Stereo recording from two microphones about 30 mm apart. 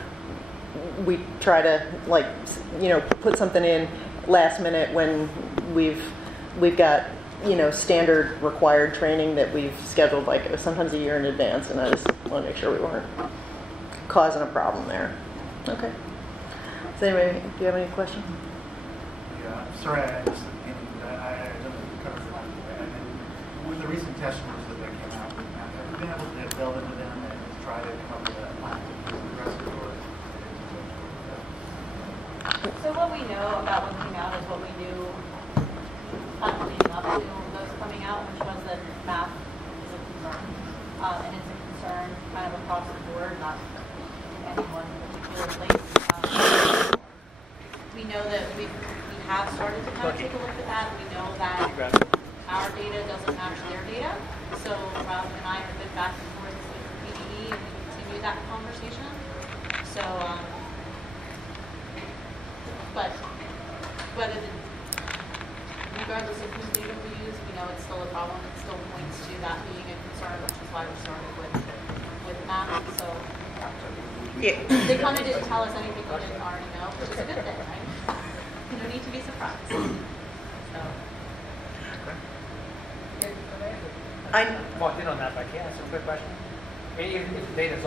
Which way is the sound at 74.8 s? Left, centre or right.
Centre.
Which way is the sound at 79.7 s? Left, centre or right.
Centre.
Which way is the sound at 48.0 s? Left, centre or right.
Centre.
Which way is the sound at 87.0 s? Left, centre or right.
Left.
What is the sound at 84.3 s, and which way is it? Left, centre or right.
A man's voice, left.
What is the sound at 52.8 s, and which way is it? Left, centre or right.
Speech, centre.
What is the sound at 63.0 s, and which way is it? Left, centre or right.
Speech, centre.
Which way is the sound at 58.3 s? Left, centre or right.
Centre.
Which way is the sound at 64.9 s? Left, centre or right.
Left.